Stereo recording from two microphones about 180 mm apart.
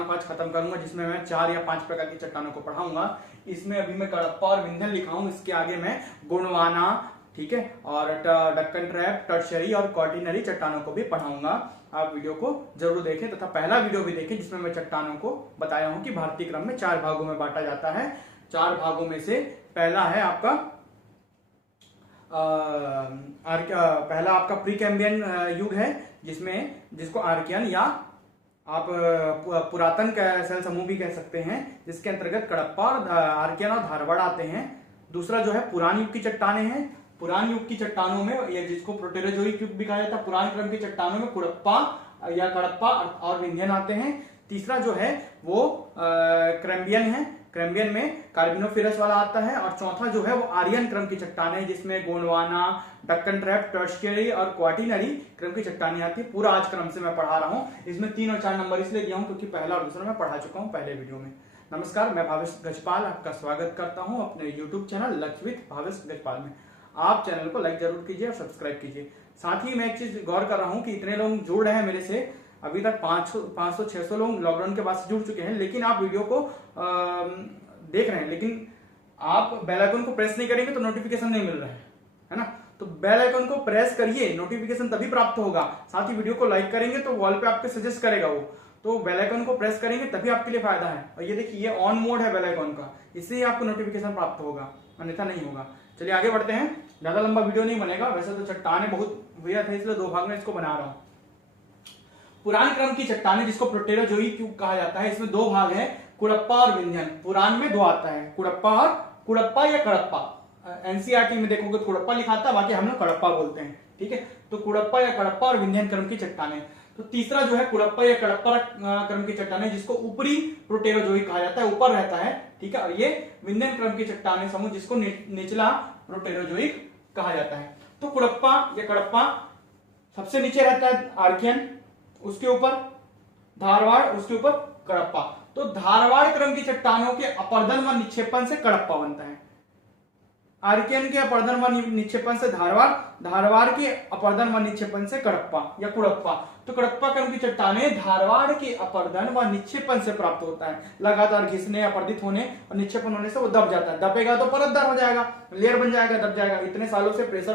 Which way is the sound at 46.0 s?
20° left (ahead or behind).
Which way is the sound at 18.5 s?
25° left (ahead or behind).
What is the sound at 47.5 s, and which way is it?
A man's voice, 15° left (ahead or behind).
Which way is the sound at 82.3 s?
20° left (ahead or behind).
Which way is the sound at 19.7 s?
10° left (ahead or behind).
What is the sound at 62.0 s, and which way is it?
A man's voice, 20° left (ahead or behind).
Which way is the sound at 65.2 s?
20° left (ahead or behind).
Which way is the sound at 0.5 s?
15° left (ahead or behind).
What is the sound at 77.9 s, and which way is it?
Speech, 15° left (ahead or behind).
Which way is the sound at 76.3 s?
15° left (ahead or behind).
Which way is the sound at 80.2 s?
10° left (ahead or behind).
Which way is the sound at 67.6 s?
20° left (ahead or behind).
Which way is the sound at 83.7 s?
15° left (ahead or behind).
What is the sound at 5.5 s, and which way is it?
Speech, 20° left (ahead or behind).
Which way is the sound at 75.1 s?
15° left (ahead or behind).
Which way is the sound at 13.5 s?
15° left (ahead or behind).